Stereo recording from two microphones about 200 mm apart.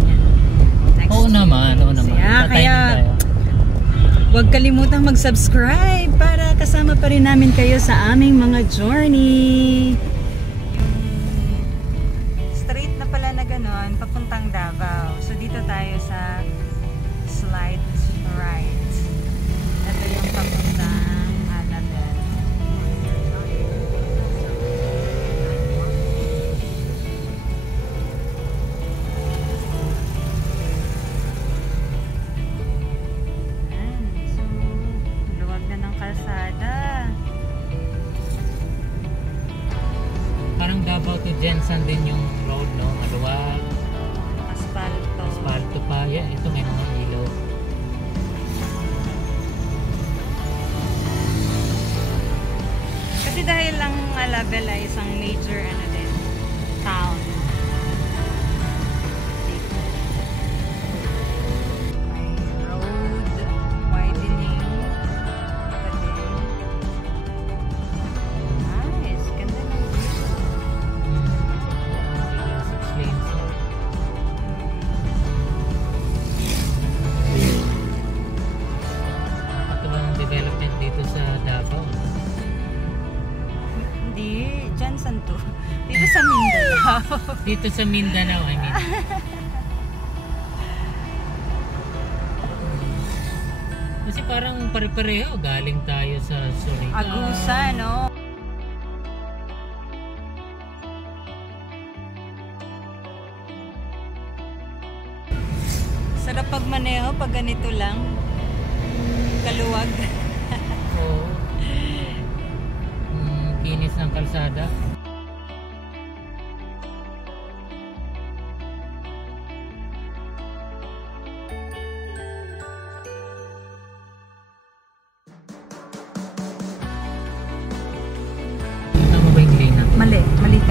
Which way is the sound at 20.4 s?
55° right (ahead or behind).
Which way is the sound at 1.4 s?
25° right (ahead or behind).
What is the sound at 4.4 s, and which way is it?
Speech, centre (ahead or behind).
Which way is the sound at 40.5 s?
50° right (ahead or behind).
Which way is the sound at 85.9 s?
Centre (ahead or behind).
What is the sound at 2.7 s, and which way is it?
Vehicle, 5° left (ahead or behind).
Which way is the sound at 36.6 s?
5° right (ahead or behind).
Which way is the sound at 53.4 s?
5° right (ahead or behind).